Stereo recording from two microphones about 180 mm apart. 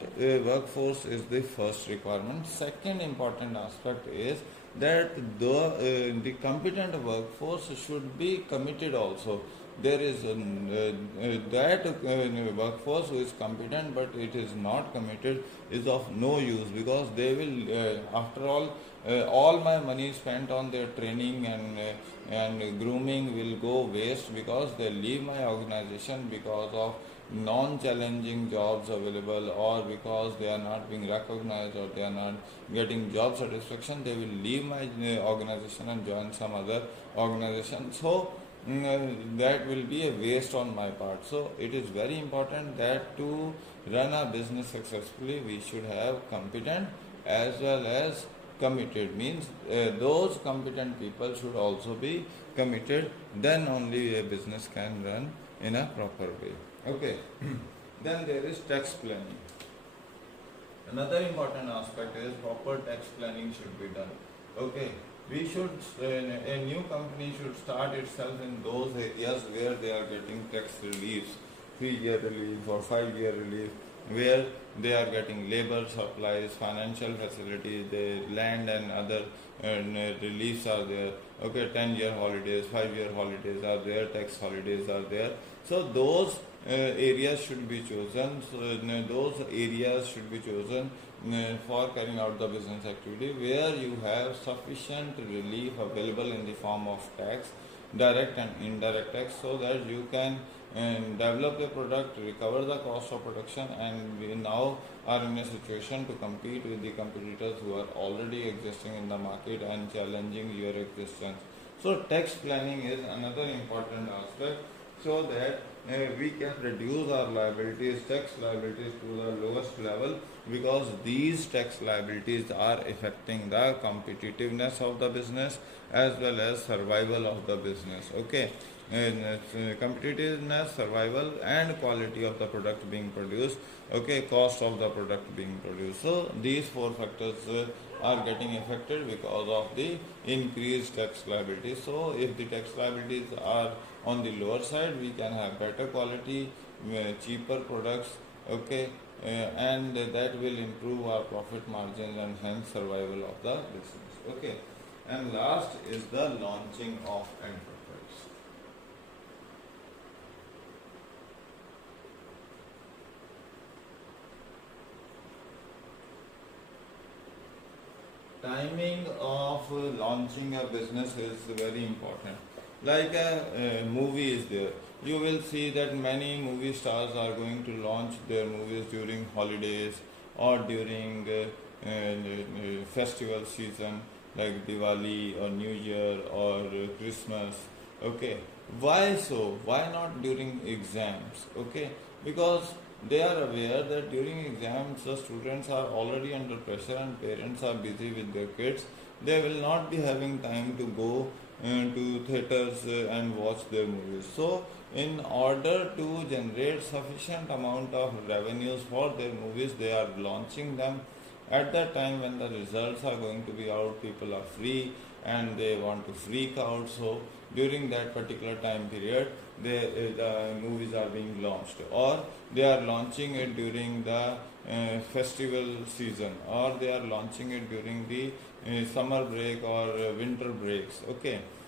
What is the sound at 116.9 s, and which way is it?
Speech, 45° left (ahead or behind).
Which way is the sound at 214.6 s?
40° left (ahead or behind).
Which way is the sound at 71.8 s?
35° left (ahead or behind).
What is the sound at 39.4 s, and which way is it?
A man's voice, 35° left (ahead or behind).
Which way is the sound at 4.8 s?
50° left (ahead or behind).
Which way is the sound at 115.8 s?
60° left (ahead or behind).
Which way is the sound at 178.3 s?
40° left (ahead or behind).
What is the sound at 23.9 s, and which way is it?
A man's voice, 35° left (ahead or behind).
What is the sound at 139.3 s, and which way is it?
A man's voice, 35° left (ahead or behind).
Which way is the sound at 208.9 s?
45° left (ahead or behind).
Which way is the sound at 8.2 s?
35° left (ahead or behind).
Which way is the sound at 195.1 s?
40° left (ahead or behind).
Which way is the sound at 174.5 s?
45° left (ahead or behind).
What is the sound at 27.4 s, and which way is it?
A man's voice, 35° left (ahead or behind).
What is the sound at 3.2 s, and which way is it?
A man's voice, 30° left (ahead or behind).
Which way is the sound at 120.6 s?
45° left (ahead or behind).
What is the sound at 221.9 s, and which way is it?
A man's voice, 40° left (ahead or behind).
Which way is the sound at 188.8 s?
40° left (ahead or behind).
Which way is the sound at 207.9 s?
45° left (ahead or behind).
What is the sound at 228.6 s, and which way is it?
Speech, 40° left (ahead or behind).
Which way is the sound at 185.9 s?
40° left (ahead or behind).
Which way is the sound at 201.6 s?
40° left (ahead or behind).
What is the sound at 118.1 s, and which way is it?
Speech, 60° left (ahead or behind).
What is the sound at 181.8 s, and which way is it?
Speech, 45° left (ahead or behind).